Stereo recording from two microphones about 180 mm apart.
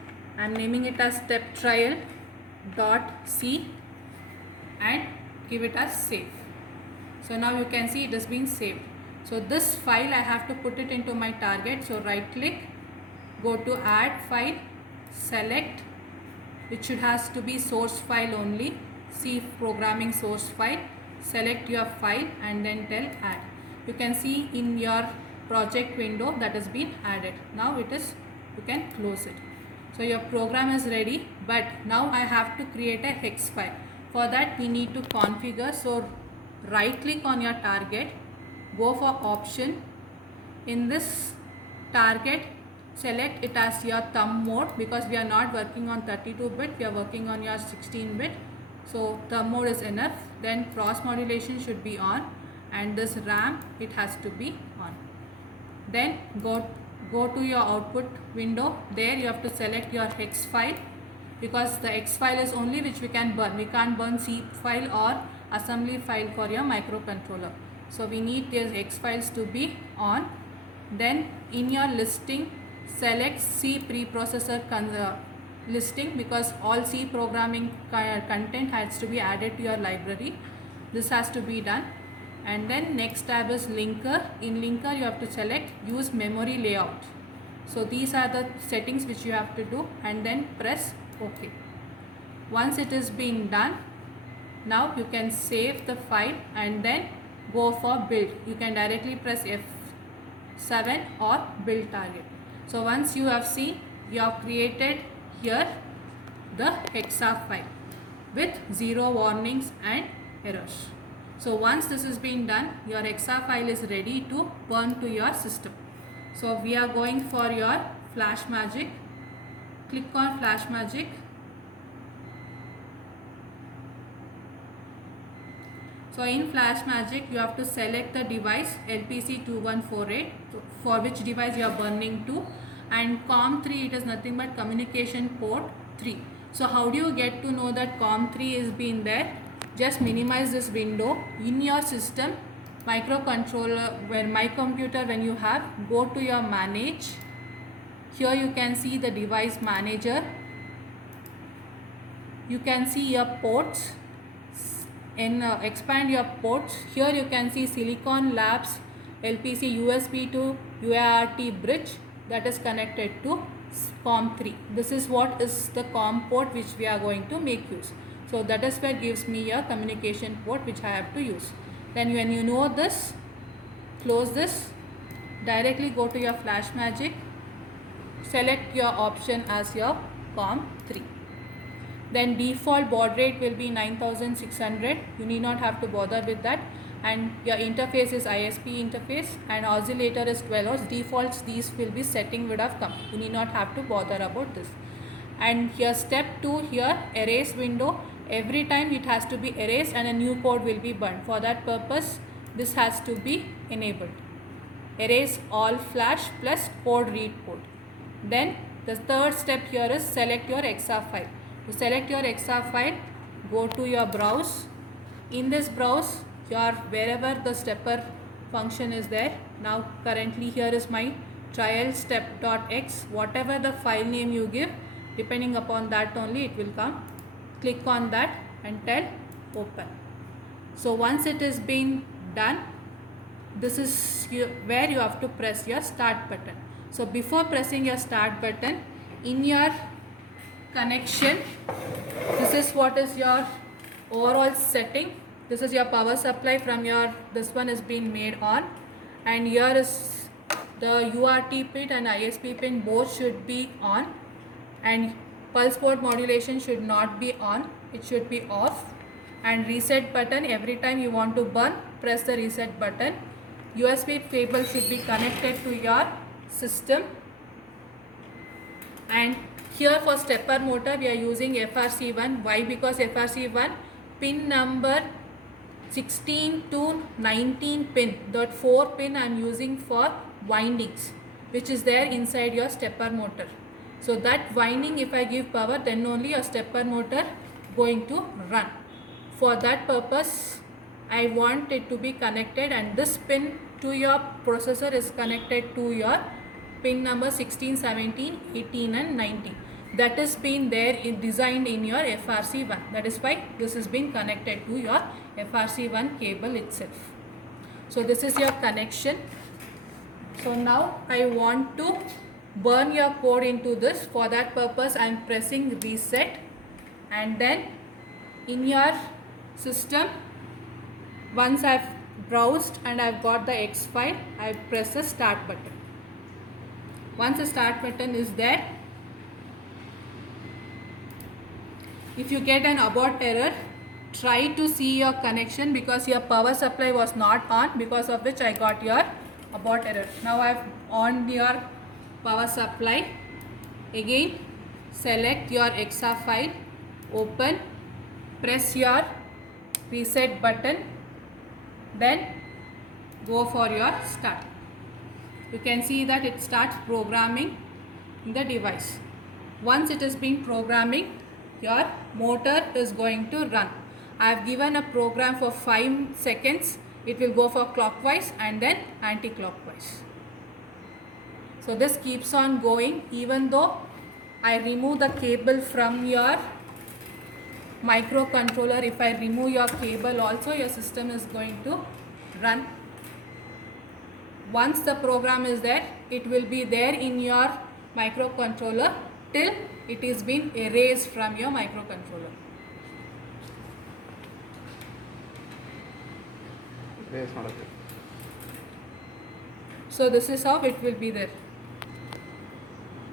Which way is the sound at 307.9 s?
70° right (ahead or behind).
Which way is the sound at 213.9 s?
65° right (ahead or behind).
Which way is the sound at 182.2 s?
70° right (ahead or behind).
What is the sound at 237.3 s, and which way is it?
A woman's voice, 55° right (ahead or behind).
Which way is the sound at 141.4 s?
70° right (ahead or behind).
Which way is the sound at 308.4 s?
70° right (ahead or behind).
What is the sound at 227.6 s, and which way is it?
A woman's voice, 75° right (ahead or behind).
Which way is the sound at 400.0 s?
70° right (ahead or behind).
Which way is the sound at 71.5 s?
70° right (ahead or behind).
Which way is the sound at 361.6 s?
55° right (ahead or behind).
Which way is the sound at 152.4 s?
65° right (ahead or behind).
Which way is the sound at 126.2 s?
65° right (ahead or behind).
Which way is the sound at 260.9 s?
70° right (ahead or behind).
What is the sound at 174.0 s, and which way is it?
A woman's voice, 70° right (ahead or behind).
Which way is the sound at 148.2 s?
65° right (ahead or behind).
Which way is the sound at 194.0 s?
65° right (ahead or behind).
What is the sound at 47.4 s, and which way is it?
A woman's voice, 70° right (ahead or behind).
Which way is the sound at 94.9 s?
70° right (ahead or behind).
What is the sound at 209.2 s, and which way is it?
A woman's voice, 70° right (ahead or behind).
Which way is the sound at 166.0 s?
65° right (ahead or behind).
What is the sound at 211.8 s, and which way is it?
A woman's voice, 65° right (ahead or behind).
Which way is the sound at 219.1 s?
65° right (ahead or behind).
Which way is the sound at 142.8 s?
65° right (ahead or behind).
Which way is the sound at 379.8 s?
65° right (ahead or behind).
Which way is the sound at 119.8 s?
65° right (ahead or behind).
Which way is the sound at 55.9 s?
65° right (ahead or behind).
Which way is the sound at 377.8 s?
70° right (ahead or behind).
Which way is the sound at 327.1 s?
55° right (ahead or behind).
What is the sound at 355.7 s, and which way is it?
A woman's voice, 55° right (ahead or behind).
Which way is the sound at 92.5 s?
75° right (ahead or behind).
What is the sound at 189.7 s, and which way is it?
A woman's voice, 65° right (ahead or behind).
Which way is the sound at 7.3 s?
65° right (ahead or behind).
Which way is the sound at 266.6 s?
40° right (ahead or behind).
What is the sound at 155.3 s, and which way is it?
A woman's voice, 60° right (ahead or behind).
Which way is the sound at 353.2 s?
60° right (ahead or behind).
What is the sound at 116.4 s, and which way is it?
A woman's voice, 65° right (ahead or behind).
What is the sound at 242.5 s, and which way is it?
A woman's voice, 60° right (ahead or behind).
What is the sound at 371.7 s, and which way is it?
A woman's voice, 70° right (ahead or behind).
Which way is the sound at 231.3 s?
55° right (ahead or behind).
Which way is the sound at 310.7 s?
70° right (ahead or behind).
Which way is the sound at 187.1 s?
70° right (ahead or behind).